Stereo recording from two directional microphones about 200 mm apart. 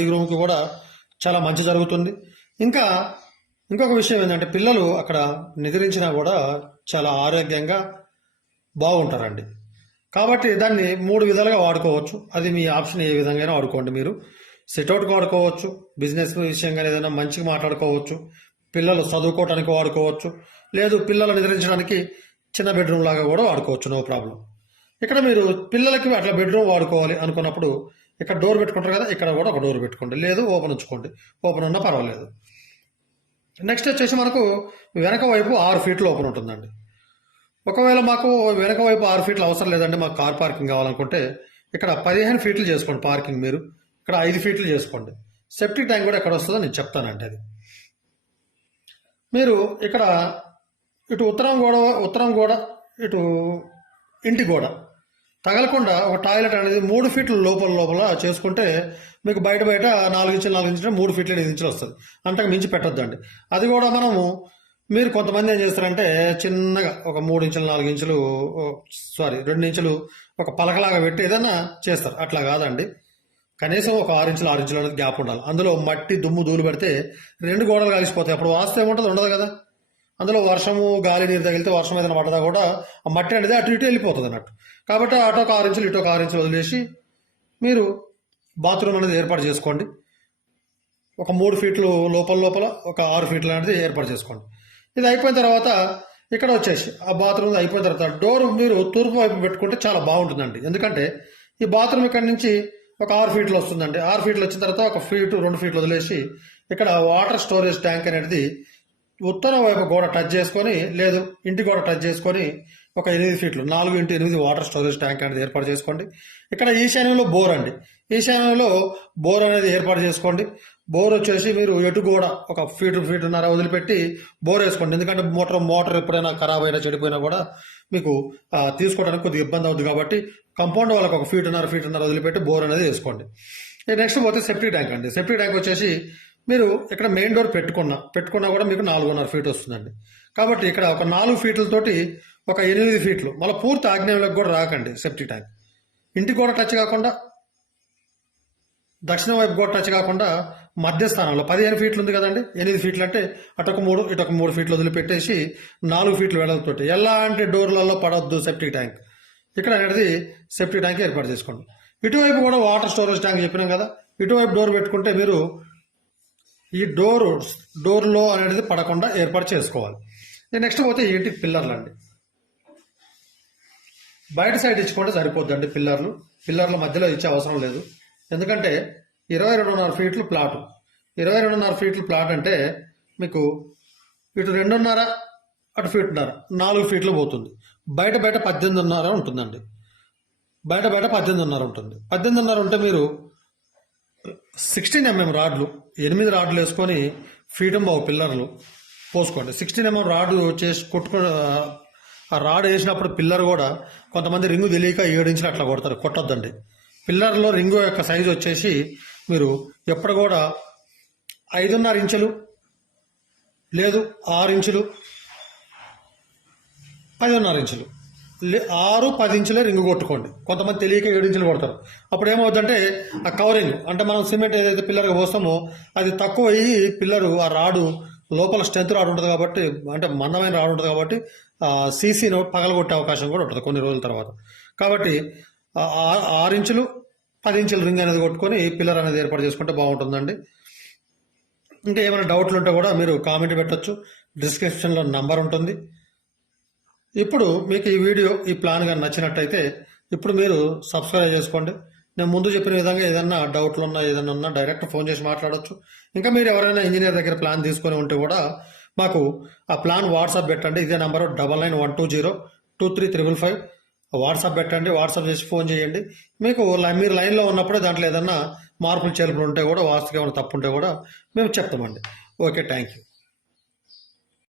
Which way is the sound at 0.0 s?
40° right (ahead or behind).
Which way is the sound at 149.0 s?
45° right (ahead or behind).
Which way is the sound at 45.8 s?
50° right (ahead or behind).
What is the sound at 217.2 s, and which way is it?
A man's voice, 35° right (ahead or behind).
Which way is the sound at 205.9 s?
40° right (ahead or behind).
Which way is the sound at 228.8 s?
40° right (ahead or behind).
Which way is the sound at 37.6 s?
45° right (ahead or behind).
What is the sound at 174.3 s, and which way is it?
Speech, 50° right (ahead or behind).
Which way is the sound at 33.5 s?
50° right (ahead or behind).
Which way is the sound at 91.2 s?
40° right (ahead or behind).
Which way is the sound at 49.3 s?
50° right (ahead or behind).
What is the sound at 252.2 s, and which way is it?
A man's voice, 40° right (ahead or behind).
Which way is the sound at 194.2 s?
40° right (ahead or behind).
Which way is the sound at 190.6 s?
35° right (ahead or behind).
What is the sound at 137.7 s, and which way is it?
A man's voice, 45° right (ahead or behind).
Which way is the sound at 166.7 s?
40° right (ahead or behind).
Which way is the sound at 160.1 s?
45° right (ahead or behind).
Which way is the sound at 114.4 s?
40° right (ahead or behind).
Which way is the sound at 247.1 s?
40° right (ahead or behind).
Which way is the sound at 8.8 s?
35° right (ahead or behind).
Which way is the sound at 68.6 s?
40° right (ahead or behind).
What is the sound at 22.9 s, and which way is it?
Speech, 45° right (ahead or behind).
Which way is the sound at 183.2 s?
55° right (ahead or behind).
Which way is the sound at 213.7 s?
40° right (ahead or behind).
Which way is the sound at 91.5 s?
40° right (ahead or behind).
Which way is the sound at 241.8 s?
50° right (ahead or behind).